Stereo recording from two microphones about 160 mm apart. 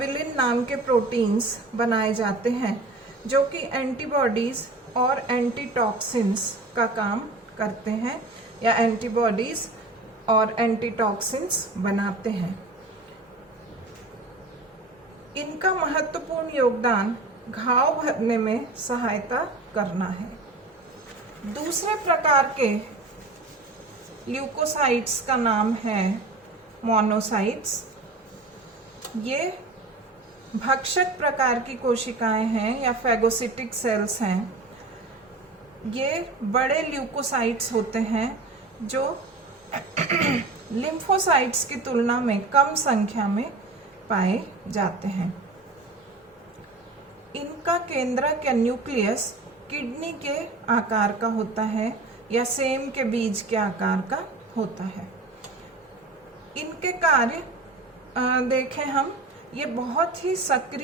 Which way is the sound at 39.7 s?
45° right (ahead or behind).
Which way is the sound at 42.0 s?
35° right (ahead or behind).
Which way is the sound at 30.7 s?
35° right (ahead or behind).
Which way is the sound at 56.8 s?
35° right (ahead or behind).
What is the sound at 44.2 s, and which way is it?
A woman's voice, 40° right (ahead or behind).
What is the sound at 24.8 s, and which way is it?
A woman's voice, 40° right (ahead or behind).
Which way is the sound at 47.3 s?
40° right (ahead or behind).